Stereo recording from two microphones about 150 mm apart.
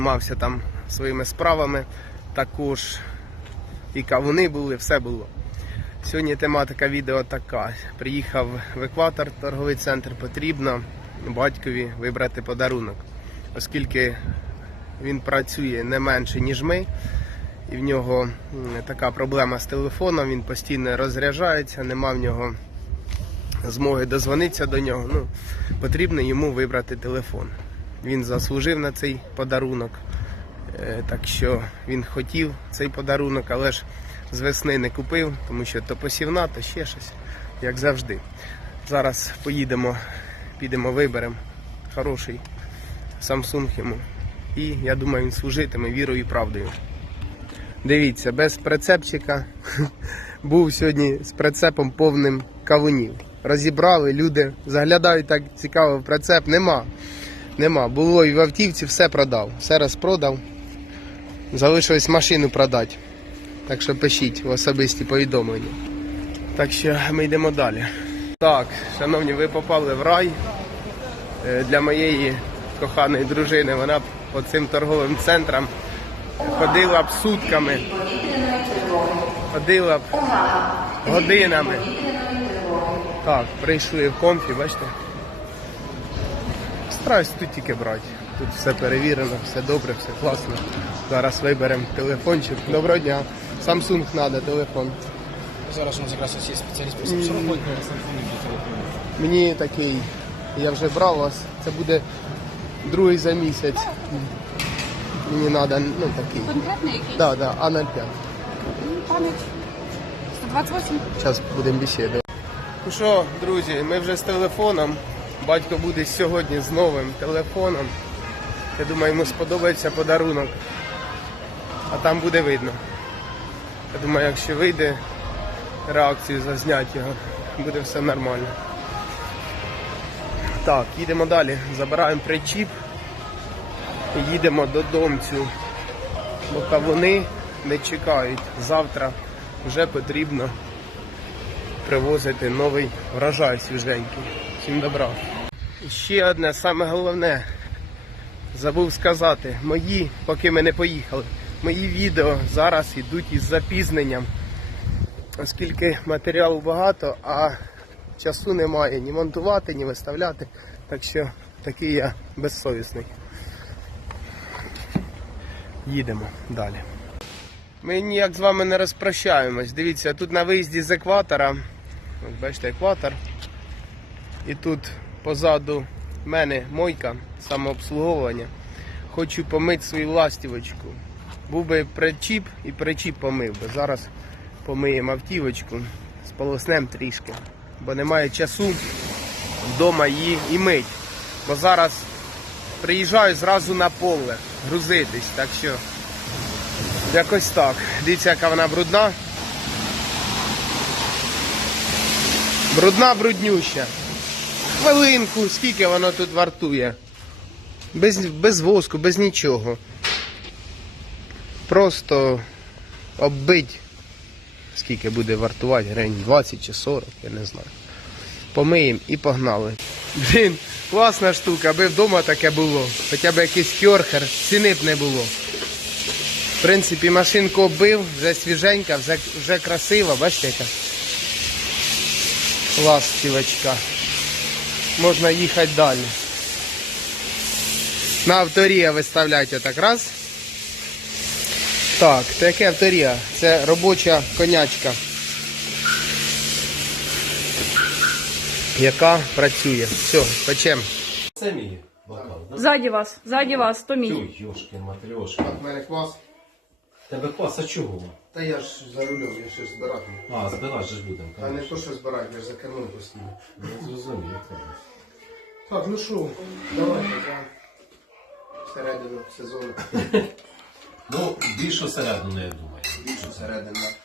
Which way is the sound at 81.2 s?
10° right (ahead or behind).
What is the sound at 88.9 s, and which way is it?
Speech, 20° right (ahead or behind).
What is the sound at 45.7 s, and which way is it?
Speech, 10° right (ahead or behind).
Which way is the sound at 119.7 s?
15° right (ahead or behind).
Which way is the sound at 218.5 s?
25° right (ahead or behind).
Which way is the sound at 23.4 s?
10° right (ahead or behind).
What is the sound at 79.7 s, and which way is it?
A man's voice, 15° right (ahead or behind).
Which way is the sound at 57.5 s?
30° right (ahead or behind).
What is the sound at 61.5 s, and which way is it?
Speech, 15° right (ahead or behind).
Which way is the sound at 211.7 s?
Centre (ahead or behind).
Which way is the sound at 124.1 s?
10° right (ahead or behind).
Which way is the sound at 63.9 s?
25° right (ahead or behind).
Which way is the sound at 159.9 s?
20° right (ahead or behind).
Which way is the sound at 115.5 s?
Centre (ahead or behind).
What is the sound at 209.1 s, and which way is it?
Speech, 10° right (ahead or behind).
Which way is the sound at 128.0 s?
Centre (ahead or behind).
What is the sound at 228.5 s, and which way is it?
Speech, 10° right (ahead or behind).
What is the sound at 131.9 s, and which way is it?
Speech, 15° right (ahead or behind).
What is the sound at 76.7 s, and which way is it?
A man's voice, 15° right (ahead or behind).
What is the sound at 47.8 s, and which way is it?
Speech, 10° right (ahead or behind).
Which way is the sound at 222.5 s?
10° left (ahead or behind).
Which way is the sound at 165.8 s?
15° right (ahead or behind).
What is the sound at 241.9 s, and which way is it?
Speech, centre (ahead or behind).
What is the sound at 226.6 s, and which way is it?
Speech, 20° right (ahead or behind).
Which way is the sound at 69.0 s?
15° right (ahead or behind).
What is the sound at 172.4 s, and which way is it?
Speech, centre (ahead or behind).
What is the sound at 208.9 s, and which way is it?
Speech, centre (ahead or behind).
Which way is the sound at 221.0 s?
10° right (ahead or behind).